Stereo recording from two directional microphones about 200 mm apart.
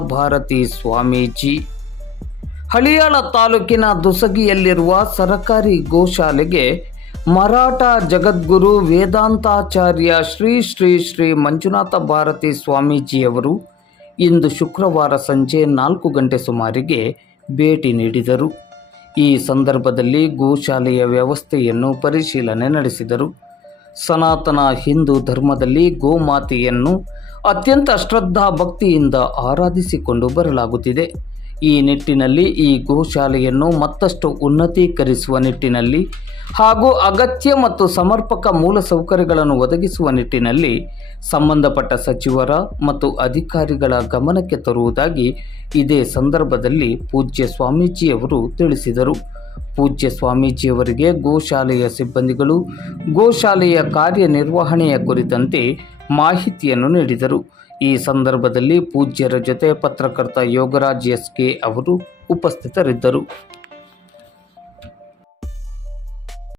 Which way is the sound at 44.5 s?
20° left (ahead or behind).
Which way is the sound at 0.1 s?
35° left (ahead or behind).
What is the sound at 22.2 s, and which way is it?
Speech, 20° left (ahead or behind).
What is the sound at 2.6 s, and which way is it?
Speech, 30° left (ahead or behind).